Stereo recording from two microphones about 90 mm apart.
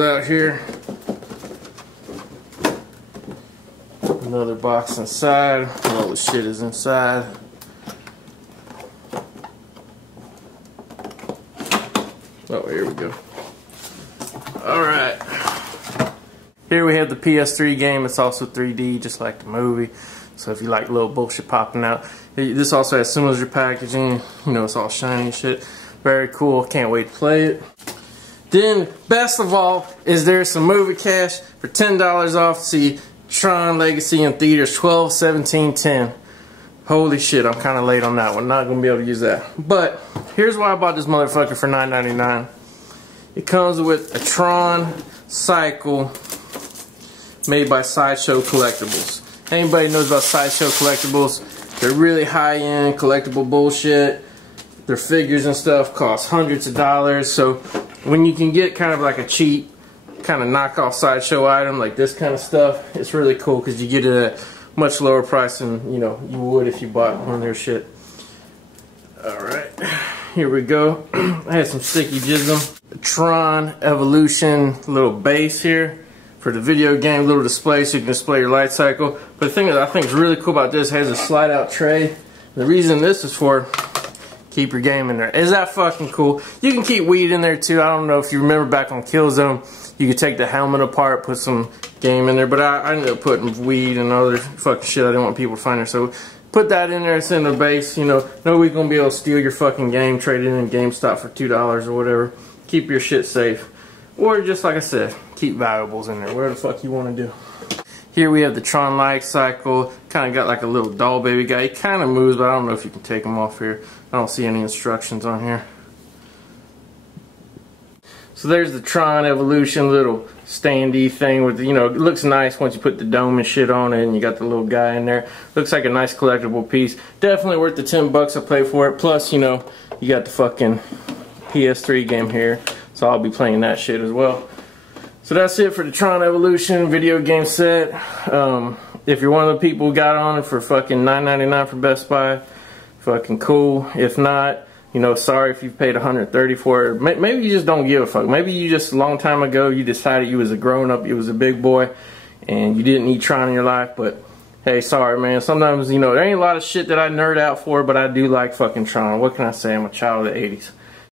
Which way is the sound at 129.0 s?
65° left (ahead or behind).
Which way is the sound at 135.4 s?
Centre (ahead or behind).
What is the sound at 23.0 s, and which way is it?
A man's voice, 40° right (ahead or behind).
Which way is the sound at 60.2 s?
35° right (ahead or behind).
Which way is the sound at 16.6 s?
35° right (ahead or behind).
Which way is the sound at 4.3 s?
35° right (ahead or behind).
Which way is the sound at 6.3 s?
40° right (ahead or behind).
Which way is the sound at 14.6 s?
35° right (ahead or behind).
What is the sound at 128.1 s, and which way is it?
Speech, 30° left (ahead or behind).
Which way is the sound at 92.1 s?
35° right (ahead or behind).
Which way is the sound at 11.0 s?
5° right (ahead or behind).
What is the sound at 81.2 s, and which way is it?
Speech, 45° right (ahead or behind).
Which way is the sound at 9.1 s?
5° right (ahead or behind).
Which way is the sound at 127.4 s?
50° left (ahead or behind).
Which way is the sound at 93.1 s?
35° right (ahead or behind).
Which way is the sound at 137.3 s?
30° right (ahead or behind).